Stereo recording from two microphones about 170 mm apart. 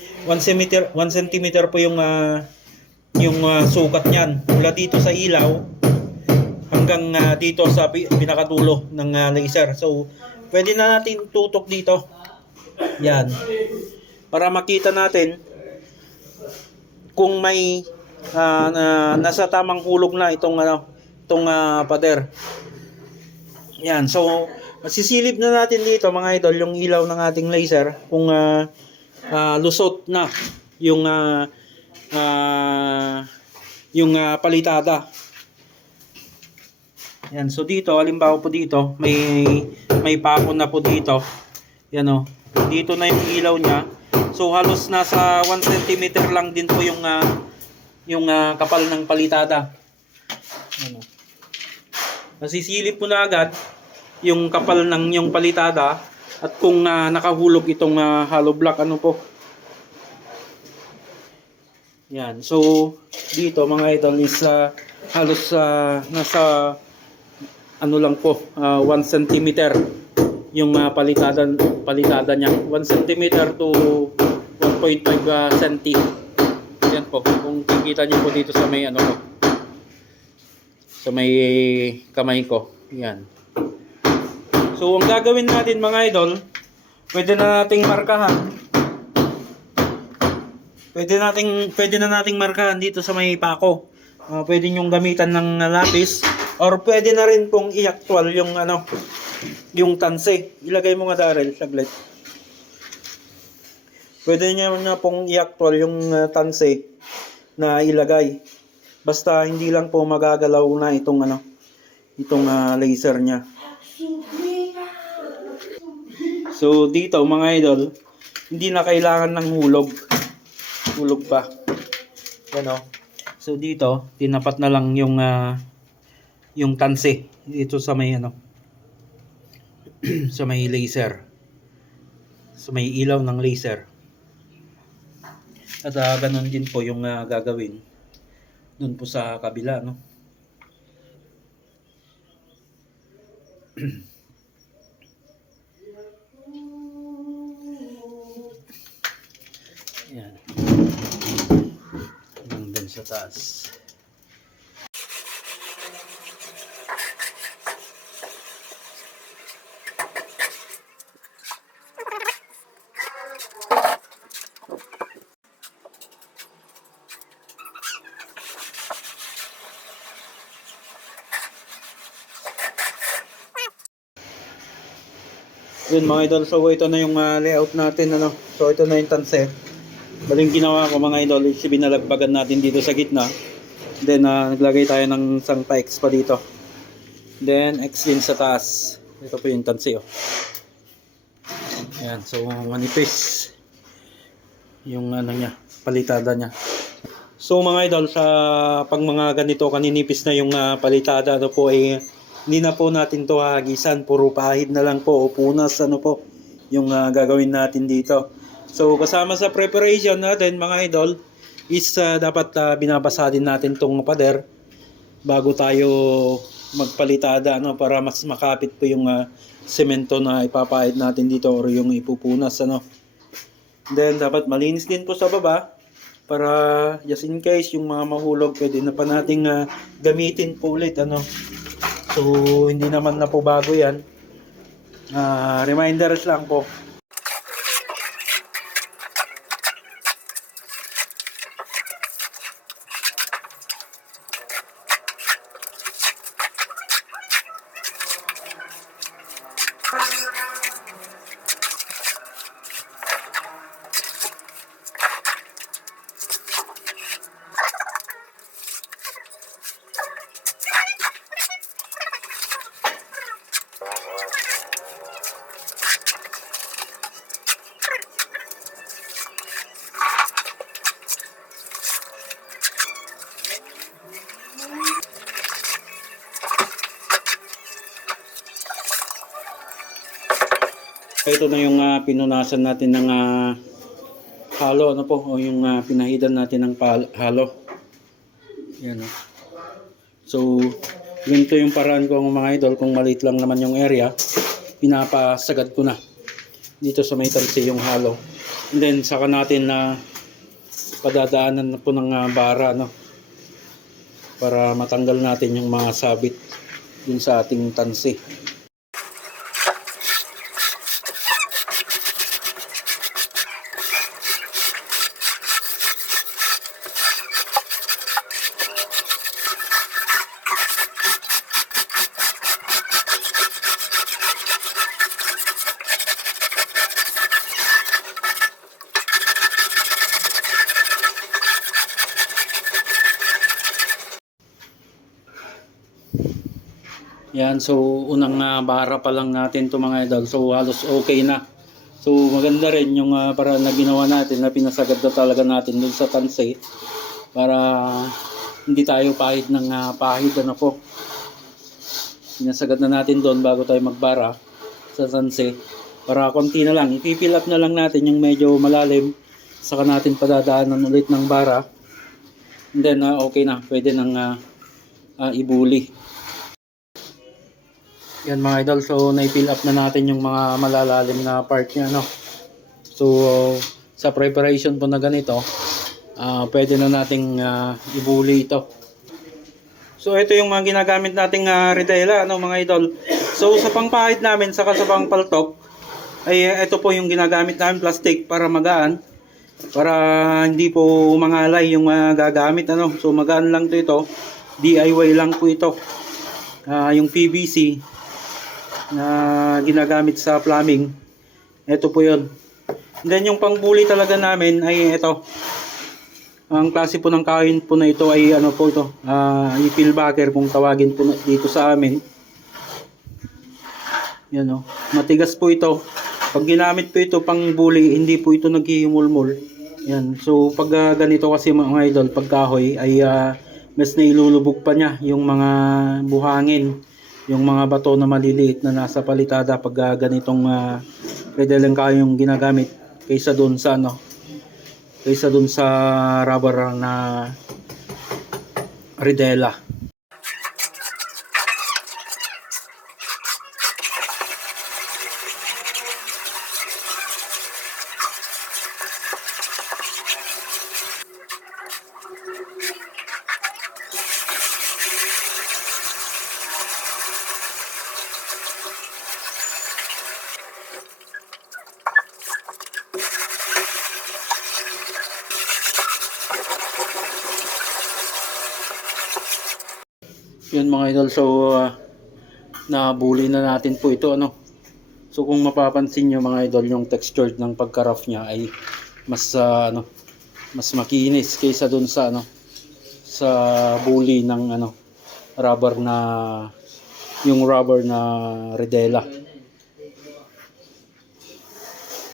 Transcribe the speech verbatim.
one centimeter, one centimeter po yung uh, yung uh, sukat niyan. Mula dito sa ilaw hanggang uh, dito sa pinakadulo ng uh, laser. So, pwede na natin tutok dito. Yan. Para makita natin kung may uh, uh, nasa tamang hulog na itong ano, itong uh, pader. Yan. So, masisilip na natin dito mga idol yung ilaw ng ating laser kung uh, uh, lusot na yung uh, uh, yung uh, palitada. Yan. So dito, halimbawa po dito, may may pakon na po dito. Yan o. Dito na yung ilaw niya. So halos nasa one centimeter lang din po yung uh, yung uh, kapal ng palitada. Yan o. Masisilip po na agad yung kapal ng yung palitada at kung uh, nakahulog itong uh, hollow block ano po. Yan. So dito mga idol is uh, halos uh, nasa ano lang po, uh, one centimeter yung uh, palitada palitada niya. one centimeter to one point five uh, centi. Yan po. Kung kikita niyo po dito sa may ano ko. Sa may kamay ko. Yan. So, ang gagawin natin mga idol, pwede na nating markahan. Pwede nating pwede na nating markahan dito sa may pako. Uh, pwede nyong gamitan ng lapis or pwede na rin pong i-actual yung ano, yung tanse. Ilagay mo nga Darrell, saglit. Pwede niyo na pong i-actual yung uh, tanse na ilagay. Basta hindi lang po magagalaw na itong ano, itong uh, laser niya. So dito mga idol, hindi na kailangan ng hulog. Hulog pa. Yan o. So dito, tinapat na lang yung uh, yung tanse dito sa may ano sa may laser. Sa may ilaw ng laser. At uh, ganun din po yung uh, gagawin dun po sa kabila, no? Yan. Hanggang sa taas. Yun mga idol, so ito na yung uh, layout natin, ano. So ito na yung tanse. Baling ginawa ko mga idol, binalagbagan natin dito sa gitna. Then uh, naglagay tayo ng isang pa-X pa dito. Then X din sa taas. Ito po yung tanse, oh. Ayan, so manipis yung ano niya, palitada niya. So mga idol, sa pag mga ganito kaninipis na yung uh, palitada, ano po ay eh, hindi na po natin to hagisan, puro pahid na lang po o punas ano po yung uh, gagawin natin dito. So kasama sa preparation natin mga idol is uh, dapat uh, binabasa din natin tong pader bago tayo magpalitada, ano, para mas makapit po yung uh, semento na ipapahid natin dito or yung ipupunas, ano. Then dapat malinis din po sa baba para just in case yung mga mahulog pwede na pa nating uh, gamitin po ulit, ano. So, hindi naman na po bago yan. Uh, reminders lang po. Ito na yung uh, pinunasan natin ng uh, halo, ano po, o yung uh, pinahidan natin ng halo. Yan, oh. So, ganito yung paraan ko mga idol. Kung maliit lang naman yung area, pinapasagad ko na dito sa may talsi yung halo. And then, saka natin na uh, padadaanan na po ng uh, bara, no? Para matanggal natin yung mga sabit dun sa ating tansi. Yan, so unang uh, bara pa lang natin to mga idol. So halos okay na. So maganda rin yung uh, paraan na ginawa natin, na pinasagad na talaga natin dun sa tansi para hindi tayo pahid ng uh, pahid ano po. Pinasagad na natin doon bago tayo magbara sa tansi para konti na lang. I-fill up na lang natin yung medyo malalim, saka natin padadaanan ulit ng bara. And then uh, okay na, pwede nang uh, uh, ibuli. Yan mga idol, so na-fill up na natin yung mga malalalim na part niya, no? So uh, sa preparation po na ganito, uh, pwede na nating uh, ibuli ito. So ito yung mga ginagamit nating uh, retela, no mga idol. So sa pangpahid namin saka sa pangpaltok ay ito po yung ginagamit namin, plastic, para magaan, para hindi po mangalay yung uh, gagamit, ano. So magaan lang to ito, D I Y lang po ito. Uh, yung P V C na ginagamit sa plumbing, ito po yun. And then yung pangbuli talaga namin ay ito. Ang klase po ng kain po na ito ay ano po ito, uh, ipil backer kung tawagin po dito sa amin. Yan, oh. Matigas po ito. Pag ginamit po ito pang buli, hindi po ito naghihimulmul. Yan. So pag uh, ganito kasi mga idol, pag kahoy ay uh, mas nailulubog pa niya yung mga buhangin, yung mga bato na maliliit na nasa palitada pag uh, ganitong uh, redelang kayo yung ginagamit kaysa doon sa ano, kaysa doon sa rubber na redela. Yun mga idol, so uh, nabuli na natin po ito, ano. So kung mapapansin nyo mga idol, yung texture ng pagka-rough nya ay mas uh, ano, mas makinis kaysa dun sa ano, sa buli ng ano, rubber na, yung rubber na redela.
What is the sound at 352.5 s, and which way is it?
Speech, 20° left (ahead or behind).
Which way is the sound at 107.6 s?
25° left (ahead or behind).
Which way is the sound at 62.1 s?
Centre (ahead or behind).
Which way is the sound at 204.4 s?
20° left (ahead or behind).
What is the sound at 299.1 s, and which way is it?
Speech, 45° left (ahead or behind).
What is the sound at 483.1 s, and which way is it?
Speech, 30° left (ahead or behind).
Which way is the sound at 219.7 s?
30° left (ahead or behind).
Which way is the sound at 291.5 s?
55° left (ahead or behind).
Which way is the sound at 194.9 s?
10° left (ahead or behind).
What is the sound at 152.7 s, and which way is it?
Bird, 5° right (ahead or behind).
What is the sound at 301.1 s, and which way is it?
Speech, 45° left (ahead or behind).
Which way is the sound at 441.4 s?
Centre (ahead or behind).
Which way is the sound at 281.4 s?
50° left (ahead or behind).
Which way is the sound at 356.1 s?
25° left (ahead or behind).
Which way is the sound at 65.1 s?
20° left (ahead or behind).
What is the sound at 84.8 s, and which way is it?
Speech, 5° left (ahead or behind).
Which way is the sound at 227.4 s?
25° left (ahead or behind).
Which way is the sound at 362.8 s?
30° left (ahead or behind).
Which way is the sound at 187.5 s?
30° left (ahead or behind).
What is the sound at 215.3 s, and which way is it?
Speech, 55° left (ahead or behind).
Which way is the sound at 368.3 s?
15° left (ahead or behind).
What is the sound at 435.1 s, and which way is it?
Speech, 10° right (ahead or behind).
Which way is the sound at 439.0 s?
10° right (ahead or behind).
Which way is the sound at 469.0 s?
5° right (ahead or behind).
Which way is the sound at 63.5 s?
35° left (ahead or behind).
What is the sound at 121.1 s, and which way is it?
Speech, 25° left (ahead or behind).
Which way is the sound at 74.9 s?
15° left (ahead or behind).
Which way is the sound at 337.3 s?
35° left (ahead or behind).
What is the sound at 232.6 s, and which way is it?
Speech, 20° left (ahead or behind).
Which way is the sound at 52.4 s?
Centre (ahead or behind).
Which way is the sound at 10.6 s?
30° left (ahead or behind).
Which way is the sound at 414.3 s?
10° right (ahead or behind).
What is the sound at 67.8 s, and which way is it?
Speech, 20° left (ahead or behind).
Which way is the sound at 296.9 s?
30° left (ahead or behind).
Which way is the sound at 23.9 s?
20° left (ahead or behind).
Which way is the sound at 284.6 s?
40° left (ahead or behind).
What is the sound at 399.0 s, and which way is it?
Speech, 10° right (ahead or behind).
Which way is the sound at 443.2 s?
10° left (ahead or behind).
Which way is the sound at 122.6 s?
10° left (ahead or behind).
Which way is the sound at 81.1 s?
10° left (ahead or behind).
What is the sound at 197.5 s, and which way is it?
Speech, 25° left (ahead or behind).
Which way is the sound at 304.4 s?
45° left (ahead or behind).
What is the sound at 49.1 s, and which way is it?
Speech, 15° left (ahead or behind).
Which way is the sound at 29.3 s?
30° left (ahead or behind).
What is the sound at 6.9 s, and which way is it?
Speech, 30° left (ahead or behind).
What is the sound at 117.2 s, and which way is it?
Speech, centre (ahead or behind).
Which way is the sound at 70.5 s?
15° left (ahead or behind).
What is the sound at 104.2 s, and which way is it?
Speech, 25° left (ahead or behind).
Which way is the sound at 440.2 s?
5° left (ahead or behind).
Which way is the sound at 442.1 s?
10° right (ahead or behind).